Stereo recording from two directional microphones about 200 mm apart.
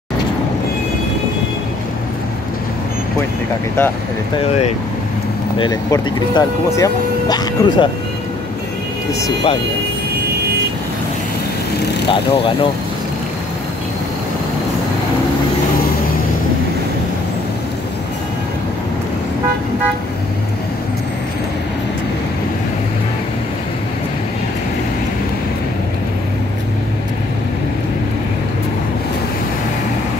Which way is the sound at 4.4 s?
30° left (ahead or behind).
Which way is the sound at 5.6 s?
20° left (ahead or behind).